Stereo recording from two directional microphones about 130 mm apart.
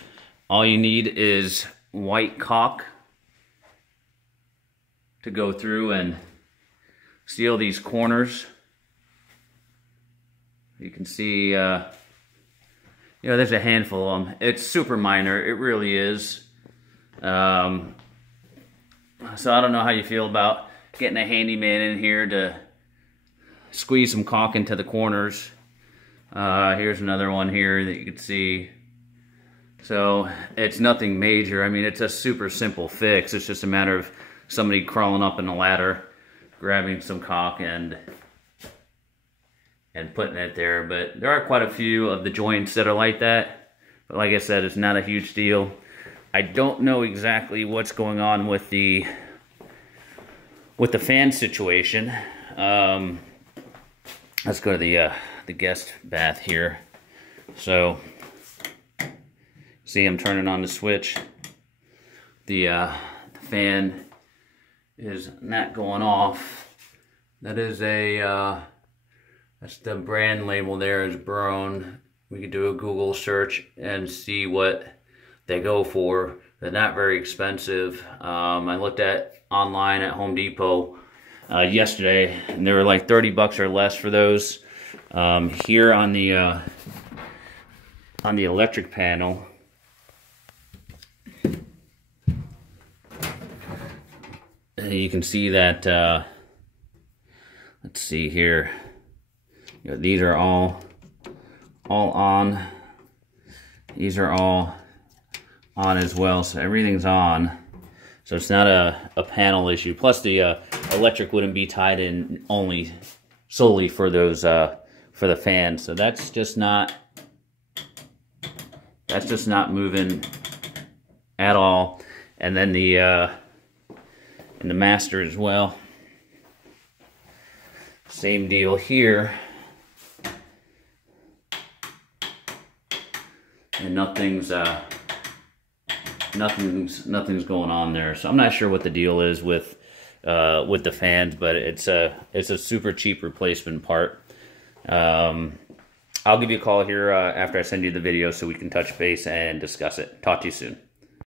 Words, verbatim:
All you need is white caulk to go through and seal these corners. You can see, uh, you know, there's a handful of them. It's super minor, it really is. Um, so I don't know how you feel about getting a handyman in here to squeeze some caulk into the corners. Uh, here's another one here that you can see. So it's nothing major. I mean, it's a super simple fix. It's just a matter of somebody crawling up in a ladder, grabbing some caulk and and putting it there. But there are quite a few of the joints that are like that. But like I said, it's not a huge deal. I don't know exactly what's going on with the with the fan situation. Um, let's go to the uh, the guest bath here. So see, I'm turning on the switch. The, uh, the fan is not going off. That is a, uh, that's the brand label there is Braun. We could do a Google search and see what they go for. They're not very expensive. Um, I looked at online at Home Depot uh, yesterday, and they were like thirty bucks or less for those. Um, here on the uh, on the electric panel, you can see that, uh, let's see here, you know, these are all, all on, these are all on as well, so everything's on, so it's not a, a panel issue, plus the uh, electric wouldn't be tied in only solely for those, uh, for the fan, so that's just not, that's just not moving at all, and then the, uh, and the master as well. Same deal here. And nothing's uh, nothing's nothing's going on there. So I'm not sure what the deal is with uh, with the fans, but it's a it's a super cheap replacement part. Um, I'll give you a call here uh, after I send you the video so we can touch base and discuss it. Talk to you soon.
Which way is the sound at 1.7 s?
20° right (ahead or behind).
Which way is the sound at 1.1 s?
35° right (ahead or behind).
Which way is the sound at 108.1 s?
35° right (ahead or behind).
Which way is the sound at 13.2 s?
20° right (ahead or behind).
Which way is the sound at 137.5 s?
65° right (ahead or behind).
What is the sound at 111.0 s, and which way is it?
Speech, 65° right (ahead or behind).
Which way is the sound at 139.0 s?
90° right.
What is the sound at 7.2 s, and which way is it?
Speech, 15° right (ahead or behind).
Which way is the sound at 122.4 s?
25° right (ahead or behind).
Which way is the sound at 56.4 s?
30° right (ahead or behind).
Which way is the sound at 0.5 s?
50° right (ahead or behind).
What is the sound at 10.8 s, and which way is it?
Speech, 20° right (ahead or behind).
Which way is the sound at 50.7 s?
35° right (ahead or behind).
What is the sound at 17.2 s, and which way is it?
Speech, 30° right (ahead or behind).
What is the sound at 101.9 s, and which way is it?
Speech, 30° right (ahead or behind).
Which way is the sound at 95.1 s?
40° right (ahead or behind).